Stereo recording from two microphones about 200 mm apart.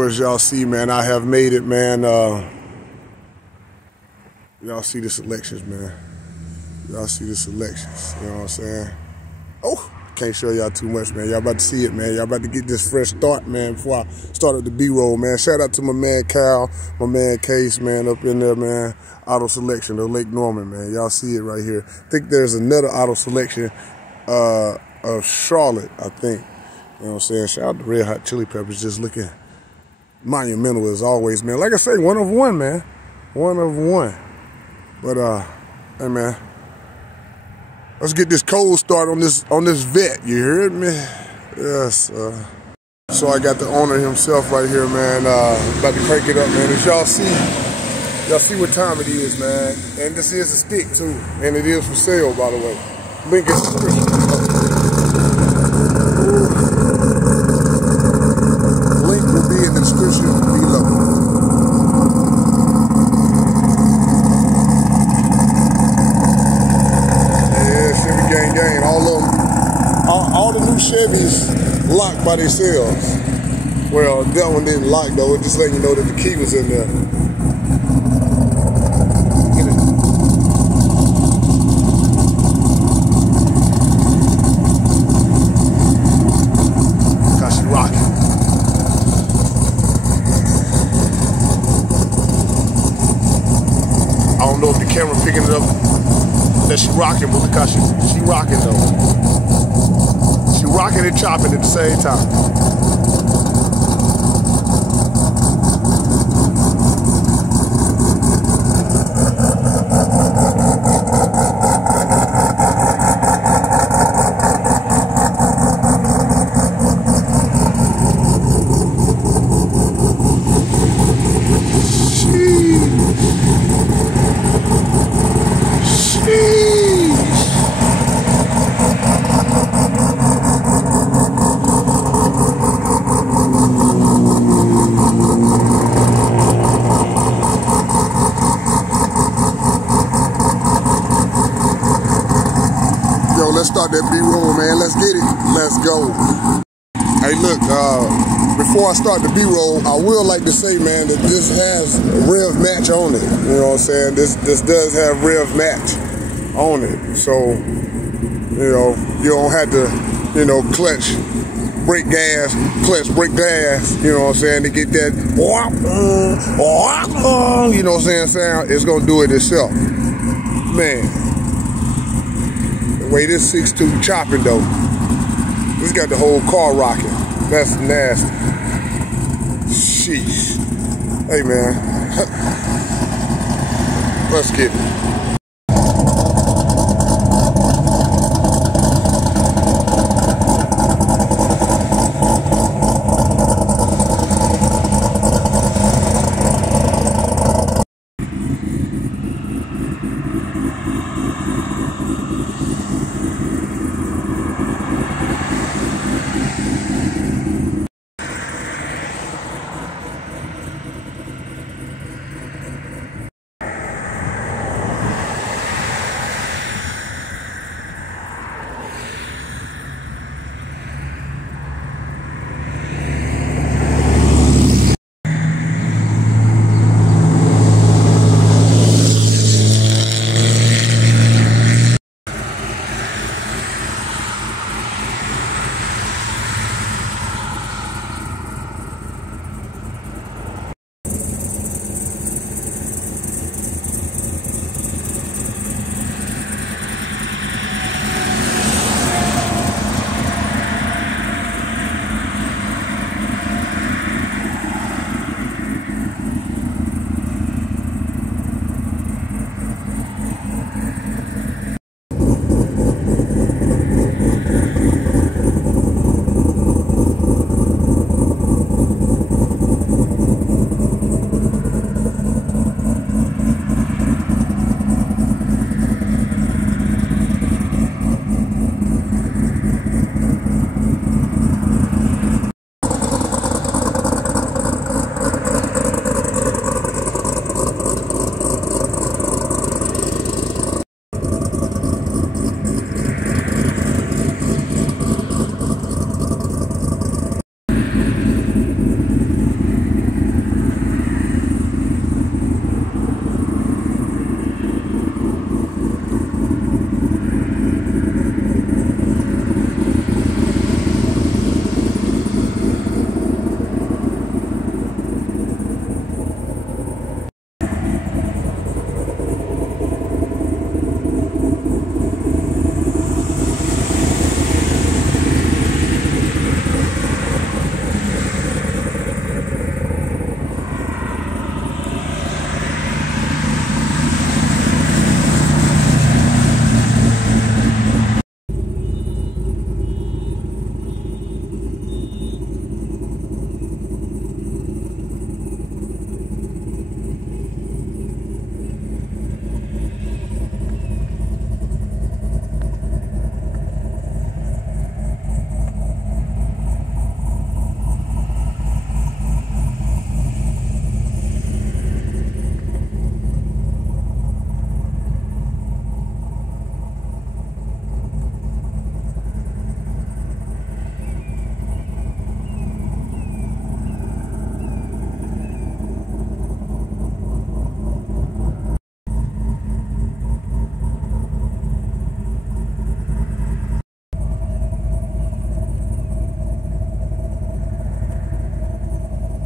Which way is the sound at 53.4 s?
Centre (ahead or behind).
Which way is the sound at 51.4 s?
5° left (ahead or behind).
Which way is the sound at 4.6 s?
5° left (ahead or behind).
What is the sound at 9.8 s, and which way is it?
Speech, 20° left (ahead or behind).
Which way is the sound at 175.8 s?
10° left (ahead or behind).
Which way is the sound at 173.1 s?
15° left (ahead or behind).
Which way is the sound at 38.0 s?
5° left (ahead or behind).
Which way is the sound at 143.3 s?
10° left (ahead or behind).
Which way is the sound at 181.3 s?
10° left (ahead or behind).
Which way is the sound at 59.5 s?
10° left (ahead or behind).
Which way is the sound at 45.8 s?
10° left (ahead or behind).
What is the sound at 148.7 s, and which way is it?
Speech, 15° left (ahead or behind).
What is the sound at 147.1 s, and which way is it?
Vehicle, centre (ahead or behind).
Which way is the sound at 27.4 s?
10° left (ahead or behind).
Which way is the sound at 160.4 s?
5° left (ahead or behind).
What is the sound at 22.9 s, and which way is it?
Speech, 15° left (ahead or behind).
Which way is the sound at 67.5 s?
10° left (ahead or behind).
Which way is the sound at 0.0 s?
5° left (ahead or behind).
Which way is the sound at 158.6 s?
15° left (ahead or behind).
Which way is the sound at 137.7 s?
Centre (ahead or behind).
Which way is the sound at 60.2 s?
5° right (ahead or behind).